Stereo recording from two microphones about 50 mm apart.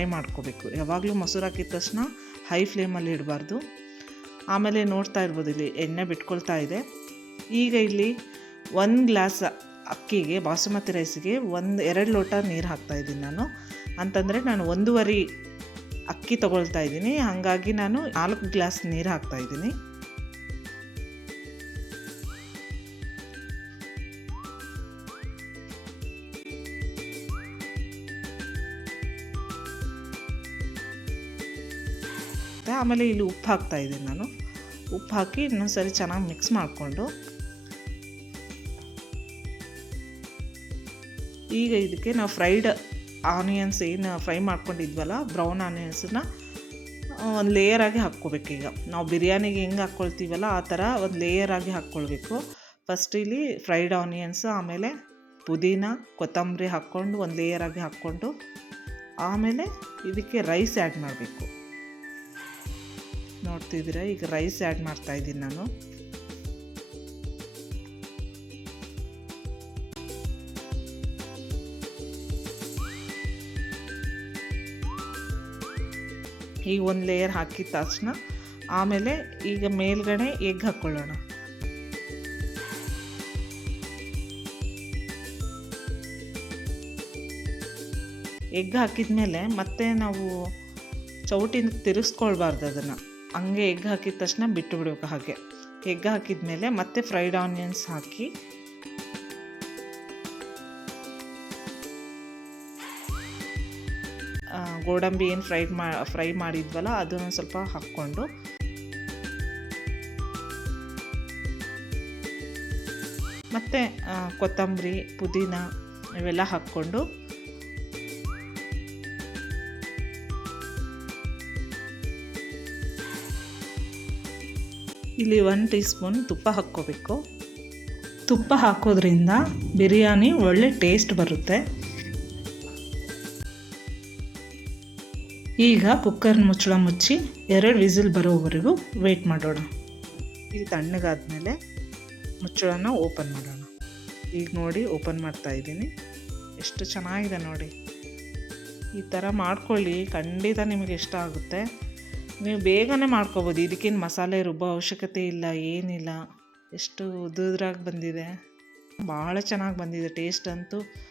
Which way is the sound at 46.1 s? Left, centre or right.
Centre.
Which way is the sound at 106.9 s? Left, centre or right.
Centre.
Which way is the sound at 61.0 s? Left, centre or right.
Centre.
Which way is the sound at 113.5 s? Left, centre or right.
Centre.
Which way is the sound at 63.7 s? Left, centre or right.
Centre.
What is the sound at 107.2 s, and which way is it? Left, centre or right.
Speech, centre.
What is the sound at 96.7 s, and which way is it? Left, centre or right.
Speech, centre.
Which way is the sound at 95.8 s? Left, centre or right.
Centre.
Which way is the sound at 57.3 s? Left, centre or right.
Centre.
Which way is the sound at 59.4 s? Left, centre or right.
Right.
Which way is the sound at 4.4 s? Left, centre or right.
Centre.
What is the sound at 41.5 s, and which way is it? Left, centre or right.
Speech, centre.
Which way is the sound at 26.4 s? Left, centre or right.
Centre.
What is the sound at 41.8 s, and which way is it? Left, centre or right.
Speech, centre.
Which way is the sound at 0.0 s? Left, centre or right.
Centre.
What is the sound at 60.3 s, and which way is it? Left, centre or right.
Speech, right.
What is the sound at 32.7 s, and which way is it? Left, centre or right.
Speech, centre.